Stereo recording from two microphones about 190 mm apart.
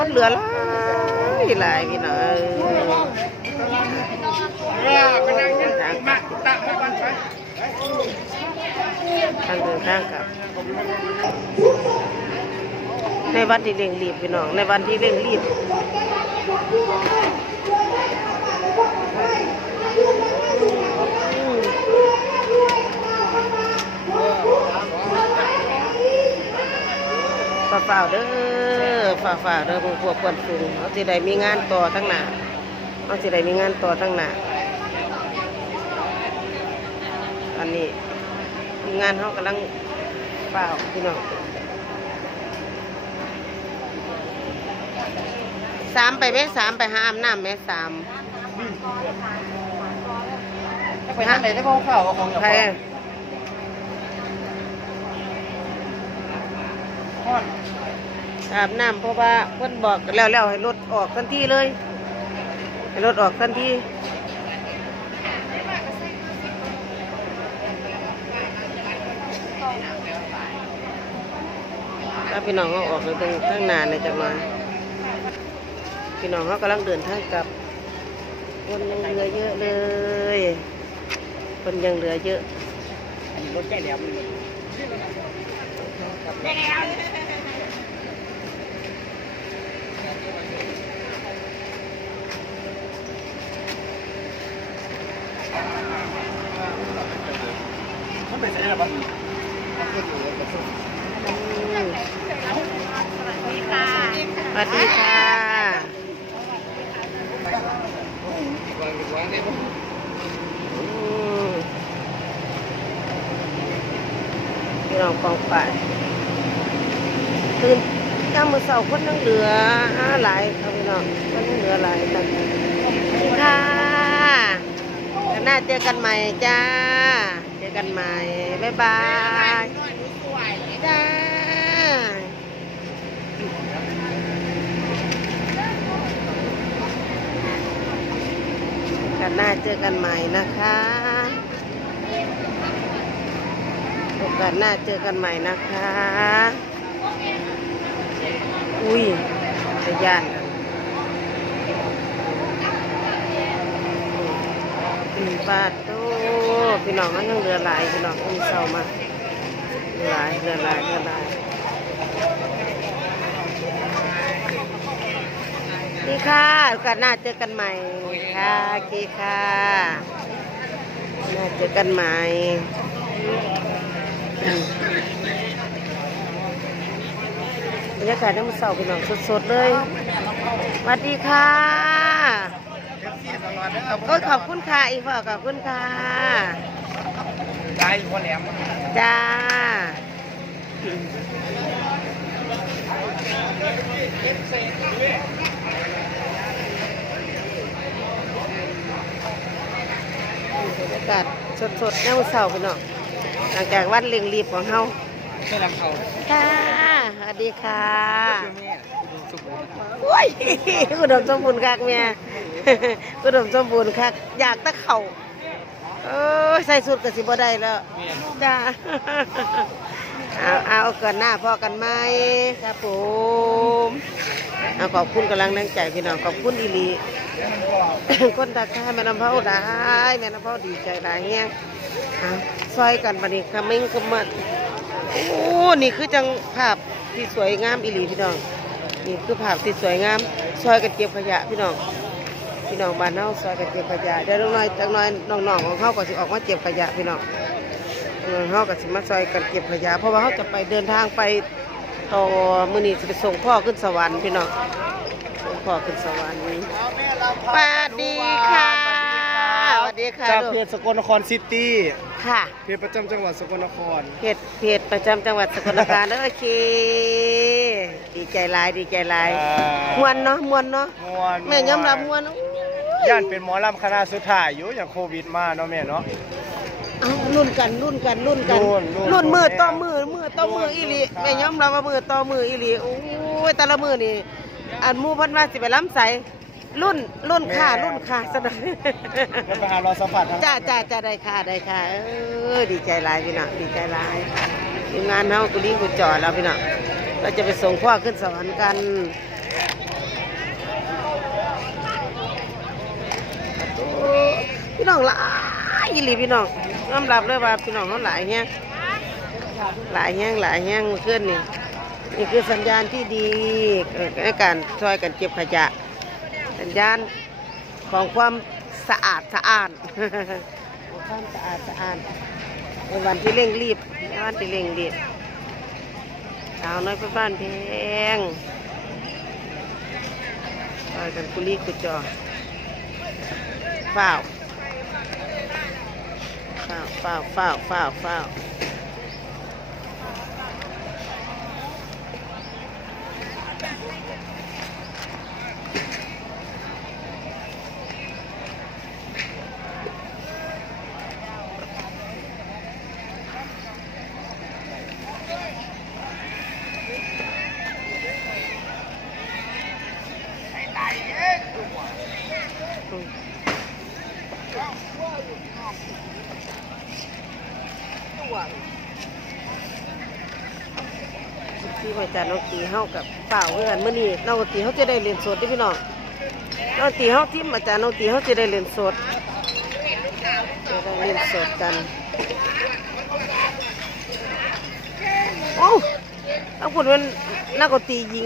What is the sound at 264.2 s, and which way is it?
Speech, 5° left (ahead or behind).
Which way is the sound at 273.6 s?
10° left (ahead or behind).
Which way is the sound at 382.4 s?
50° left (ahead or behind).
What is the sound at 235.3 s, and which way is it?
Speech, centre (ahead or behind).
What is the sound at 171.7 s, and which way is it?
Speech, 10° left (ahead or behind).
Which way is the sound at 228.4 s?
20° left (ahead or behind).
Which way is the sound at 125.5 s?
5° left (ahead or behind).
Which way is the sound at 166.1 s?
10° left (ahead or behind).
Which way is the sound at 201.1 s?
25° left (ahead or behind).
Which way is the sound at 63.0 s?
15° left (ahead or behind).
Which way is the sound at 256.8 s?
20° right (ahead or behind).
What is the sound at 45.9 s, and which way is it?
Speech, 5° left (ahead or behind).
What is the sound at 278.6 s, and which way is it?
Speech, 20° left (ahead or behind).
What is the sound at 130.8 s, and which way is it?
Child singing, 25° left (ahead or behind).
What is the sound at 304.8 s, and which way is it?
Speech, 15° left (ahead or behind).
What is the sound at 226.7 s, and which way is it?
Speech, 15° left (ahead or behind).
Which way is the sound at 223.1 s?
5° left (ahead or behind).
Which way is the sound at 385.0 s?
55° left (ahead or behind).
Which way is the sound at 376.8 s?
10° left (ahead or behind).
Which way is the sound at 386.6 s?
10° left (ahead or behind).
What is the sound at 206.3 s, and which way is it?
Speech, 30° left (ahead or behind).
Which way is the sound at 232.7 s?
20° left (ahead or behind).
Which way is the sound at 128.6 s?
Centre (ahead or behind).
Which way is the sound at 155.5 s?
15° left (ahead or behind).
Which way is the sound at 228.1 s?
20° left (ahead or behind).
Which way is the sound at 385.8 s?
55° left (ahead or behind).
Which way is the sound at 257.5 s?
5° left (ahead or behind).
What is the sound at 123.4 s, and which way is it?
Music, 5° left (ahead or behind).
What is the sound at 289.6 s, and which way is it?
Speech, 35° left (ahead or behind).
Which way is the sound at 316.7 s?
10° left (ahead or behind).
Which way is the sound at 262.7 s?
60° right (ahead or behind).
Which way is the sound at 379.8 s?
60° left (ahead or behind).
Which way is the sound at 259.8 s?
5° left (ahead or behind).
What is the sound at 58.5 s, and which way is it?
Speech, centre (ahead or behind).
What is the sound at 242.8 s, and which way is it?
Speech, 10° left (ahead or behind).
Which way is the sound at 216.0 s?
Centre (ahead or behind).